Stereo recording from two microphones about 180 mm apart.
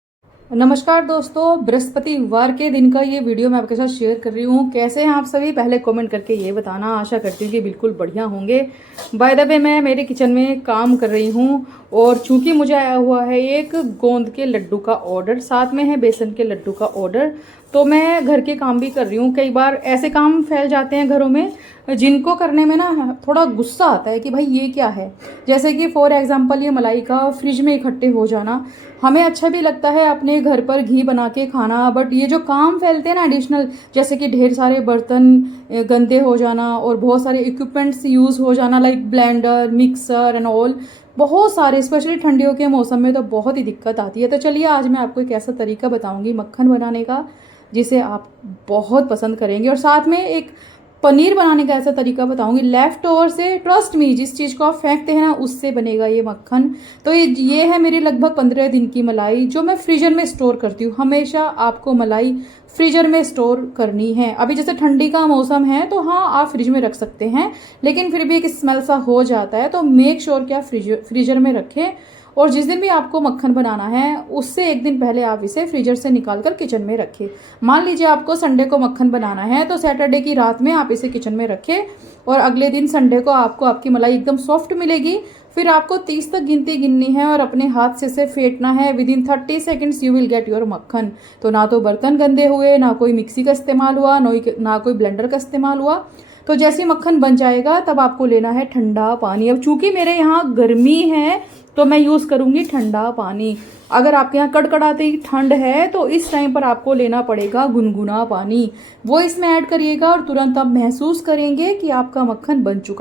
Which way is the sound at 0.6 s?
20° right (ahead or behind).